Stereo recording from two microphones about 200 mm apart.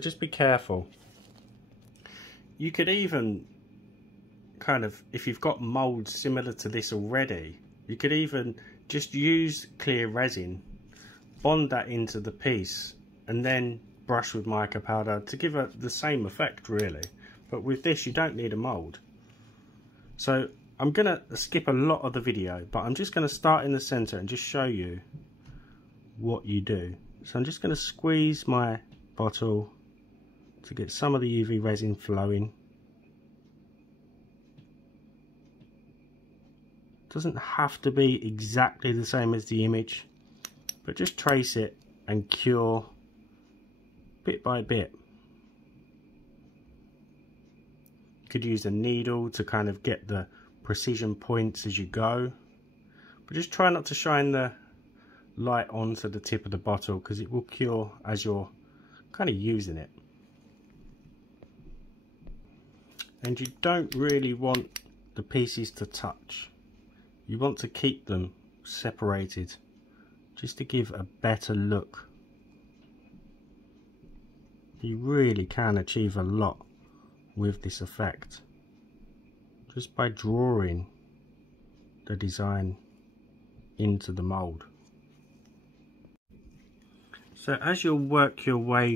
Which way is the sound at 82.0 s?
20° left (ahead or behind).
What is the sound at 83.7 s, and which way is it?
Speech, 20° left (ahead or behind).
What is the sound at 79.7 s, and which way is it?
Speech, 20° left (ahead or behind).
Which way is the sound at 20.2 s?
15° left (ahead or behind).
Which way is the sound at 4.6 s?
15° left (ahead or behind).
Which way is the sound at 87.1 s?
10° left (ahead or behind).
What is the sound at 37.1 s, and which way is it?
Speech, 20° left (ahead or behind).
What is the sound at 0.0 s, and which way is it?
Speech, 20° left (ahead or behind).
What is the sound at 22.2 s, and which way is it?
Speech, 15° left (ahead or behind).